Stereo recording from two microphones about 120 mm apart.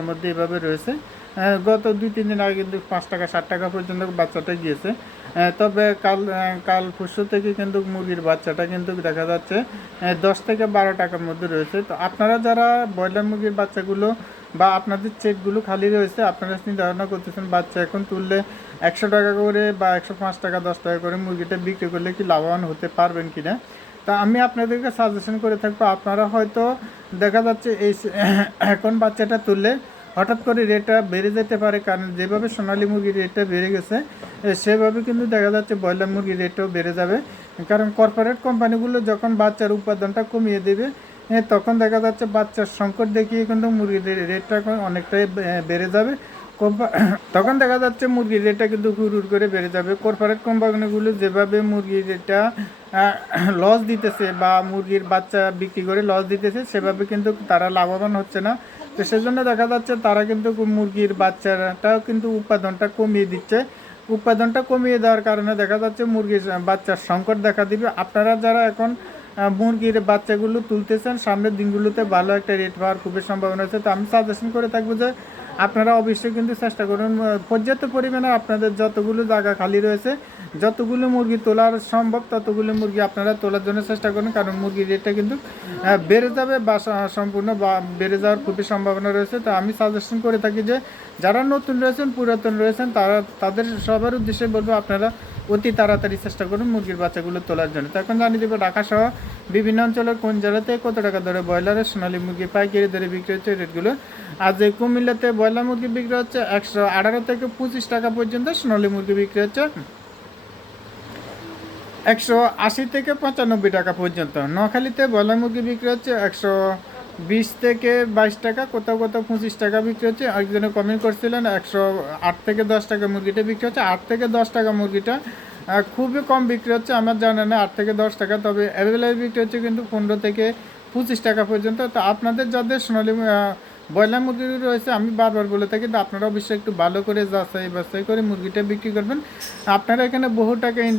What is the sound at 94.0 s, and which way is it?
Speech, 10° right (ahead or behind).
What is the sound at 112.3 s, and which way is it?
Speech, 10° right (ahead or behind).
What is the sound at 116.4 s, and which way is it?
Speech, 10° left (ahead or behind).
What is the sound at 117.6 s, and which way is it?
Speech, 10° right (ahead or behind).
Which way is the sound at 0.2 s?
20° right (ahead or behind).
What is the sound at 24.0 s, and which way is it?
Speech, 15° right (ahead or behind).